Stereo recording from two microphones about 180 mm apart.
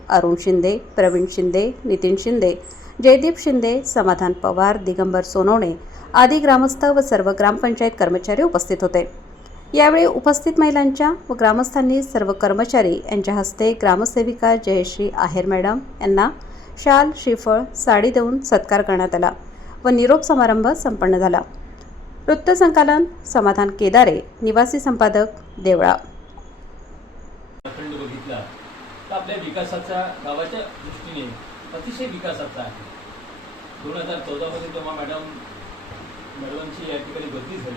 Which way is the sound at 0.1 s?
20° left (ahead or behind).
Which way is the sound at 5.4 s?
20° left (ahead or behind).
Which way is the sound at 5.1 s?
Centre (ahead or behind).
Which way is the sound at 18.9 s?
20° left (ahead or behind).